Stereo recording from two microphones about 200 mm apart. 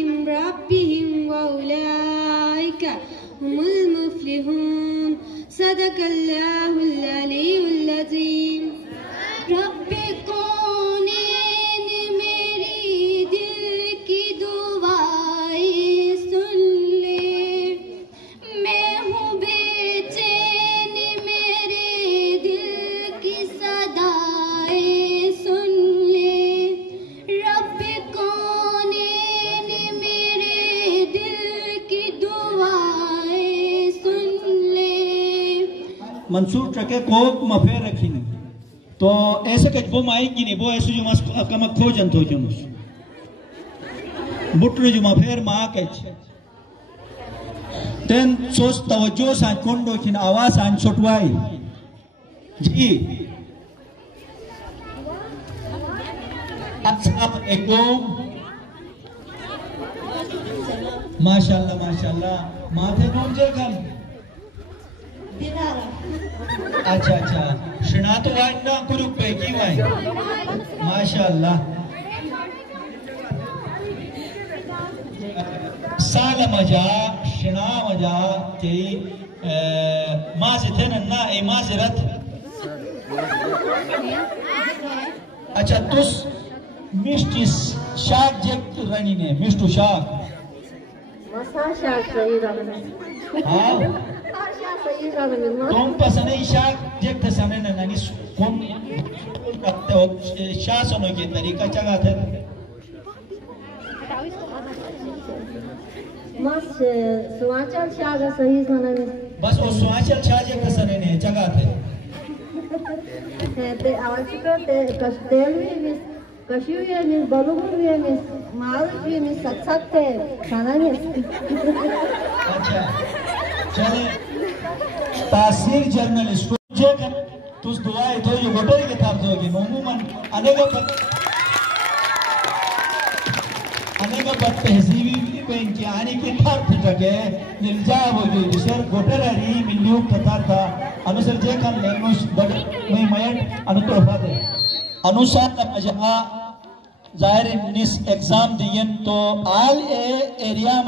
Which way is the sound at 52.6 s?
50° right (ahead or behind).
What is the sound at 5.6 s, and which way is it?
Female singing, 60° right (ahead or behind).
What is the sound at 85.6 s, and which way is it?
A man's voice, 55° right (ahead or behind).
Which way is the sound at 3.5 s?
55° right (ahead or behind).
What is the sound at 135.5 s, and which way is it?
A man's voice, 15° right (ahead or behind).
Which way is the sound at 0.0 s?
60° right (ahead or behind).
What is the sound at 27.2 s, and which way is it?
Female singing, 50° right (ahead or behind).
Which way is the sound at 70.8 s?
50° right (ahead or behind).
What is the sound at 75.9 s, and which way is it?
A man's voice, 35° right (ahead or behind).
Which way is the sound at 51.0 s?
10° right (ahead or behind).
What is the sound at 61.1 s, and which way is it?
A man's voice, 65° right (ahead or behind).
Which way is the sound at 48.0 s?
5° left (ahead or behind).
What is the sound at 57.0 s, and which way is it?
A man's voice, 50° right (ahead or behind).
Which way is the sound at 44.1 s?
45° left (ahead or behind).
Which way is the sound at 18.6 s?
55° right (ahead or behind).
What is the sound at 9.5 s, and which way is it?
Female singing, 50° right (ahead or behind).